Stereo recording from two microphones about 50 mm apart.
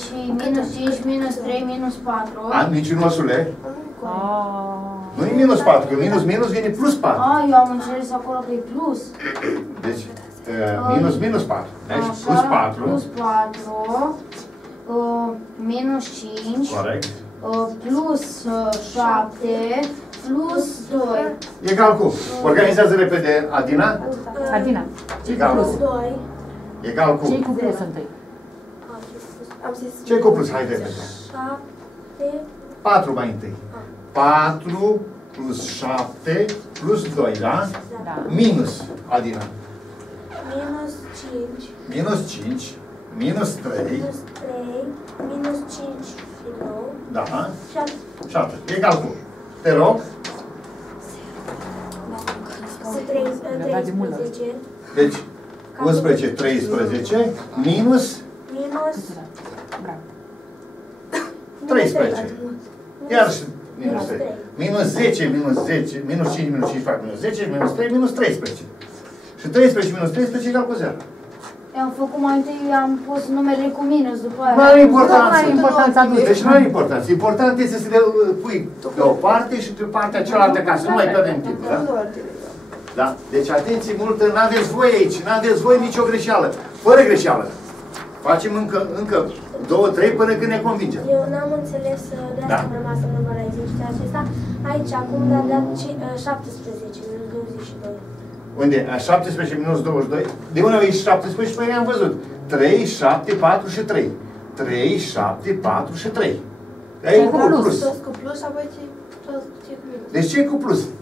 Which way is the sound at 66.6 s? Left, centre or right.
Centre.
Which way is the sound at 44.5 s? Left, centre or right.
Centre.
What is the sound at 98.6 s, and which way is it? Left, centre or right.
A man's voice, centre.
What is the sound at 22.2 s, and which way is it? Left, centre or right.
A man's voice, centre.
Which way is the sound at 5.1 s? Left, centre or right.
Centre.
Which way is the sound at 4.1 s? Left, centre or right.
Centre.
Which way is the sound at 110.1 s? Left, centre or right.
Centre.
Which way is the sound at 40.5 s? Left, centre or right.
Centre.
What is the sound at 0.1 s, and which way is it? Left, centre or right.
Speech, centre.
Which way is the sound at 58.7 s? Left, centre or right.
Centre.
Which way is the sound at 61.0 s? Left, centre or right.
Centre.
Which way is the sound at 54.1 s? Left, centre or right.
Centre.